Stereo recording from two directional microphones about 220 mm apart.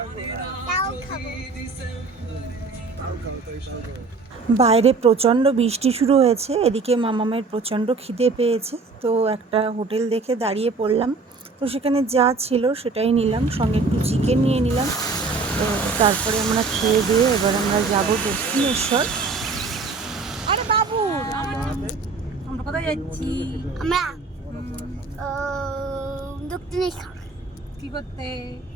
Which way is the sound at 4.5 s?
30° right (ahead or behind).